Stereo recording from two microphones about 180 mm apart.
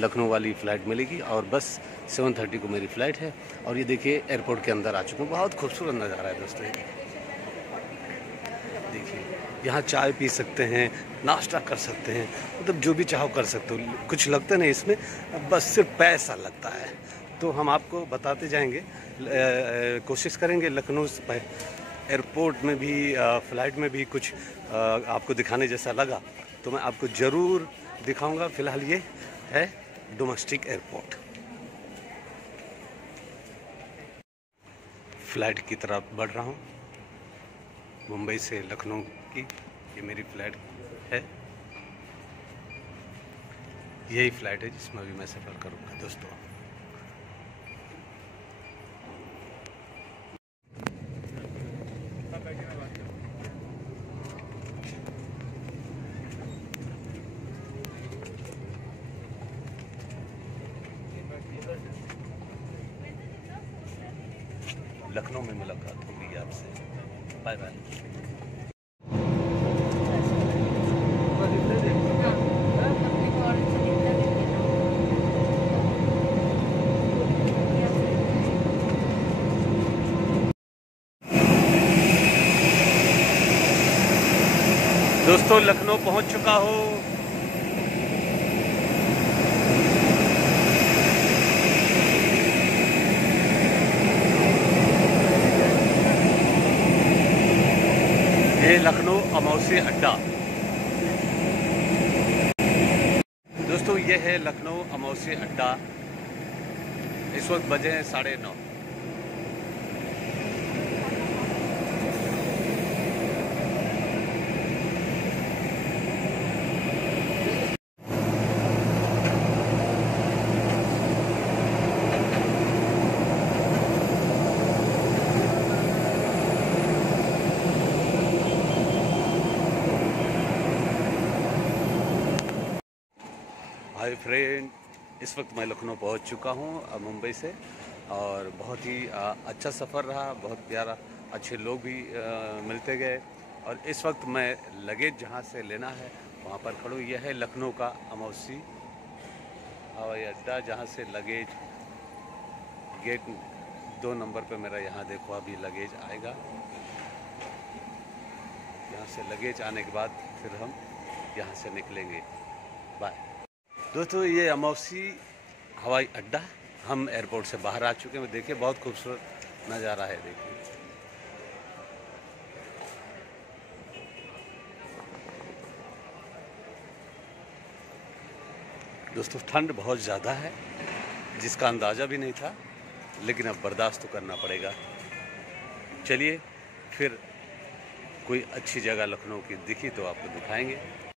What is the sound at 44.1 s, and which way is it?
Speech, 5° right (ahead or behind).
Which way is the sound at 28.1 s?
10° right (ahead or behind).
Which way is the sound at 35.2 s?
5° right (ahead or behind).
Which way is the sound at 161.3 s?
5° right (ahead or behind).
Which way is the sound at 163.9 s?
15° right (ahead or behind).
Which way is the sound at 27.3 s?
10° left (ahead or behind).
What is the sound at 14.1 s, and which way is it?
A man's voice, 10° right (ahead or behind).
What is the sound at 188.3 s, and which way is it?
Speech, 10° right (ahead or behind).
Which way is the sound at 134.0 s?
15° right (ahead or behind).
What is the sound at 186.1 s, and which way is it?
Speech, 10° right (ahead or behind).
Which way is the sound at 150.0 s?
Centre (ahead or behind).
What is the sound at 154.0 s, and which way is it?
Speech, centre (ahead or behind).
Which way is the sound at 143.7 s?
10° right (ahead or behind).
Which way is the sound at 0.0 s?
5° right (ahead or behind).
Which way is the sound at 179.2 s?
15° right (ahead or behind).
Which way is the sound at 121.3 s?
Centre (ahead or behind).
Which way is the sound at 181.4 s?
Centre (ahead or behind).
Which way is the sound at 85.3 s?
10° right (ahead or behind).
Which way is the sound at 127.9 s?
30° left (ahead or behind).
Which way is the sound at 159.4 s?
Centre (ahead or behind).